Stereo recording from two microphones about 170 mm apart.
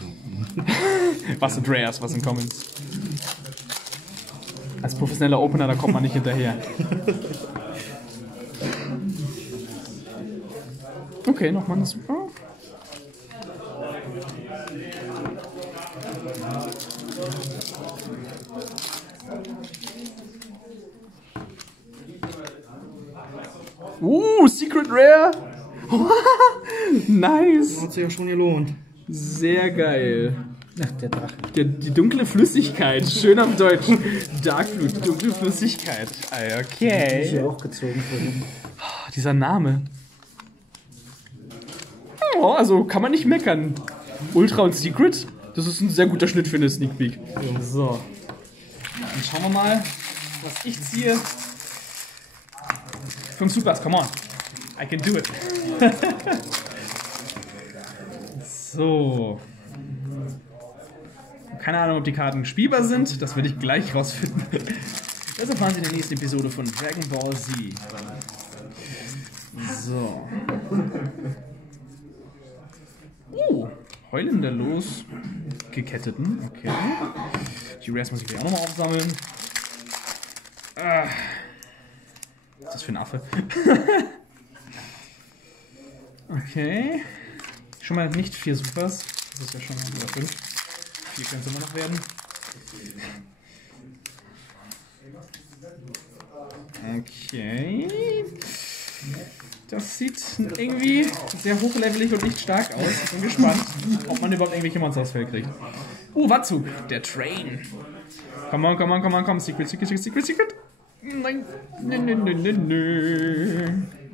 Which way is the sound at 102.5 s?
65° left (ahead or behind).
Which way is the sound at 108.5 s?
60° left (ahead or behind).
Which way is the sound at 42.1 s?
5° right (ahead or behind).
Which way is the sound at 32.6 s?
25° right (ahead or behind).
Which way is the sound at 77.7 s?
60° left (ahead or behind).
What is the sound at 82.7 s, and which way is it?
Speech, 60° left (ahead or behind).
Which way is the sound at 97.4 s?
60° left (ahead or behind).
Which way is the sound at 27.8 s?
60° right (ahead or behind).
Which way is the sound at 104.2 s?
60° left (ahead or behind).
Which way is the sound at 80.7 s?
70° left (ahead or behind).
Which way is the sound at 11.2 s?
5° right (ahead or behind).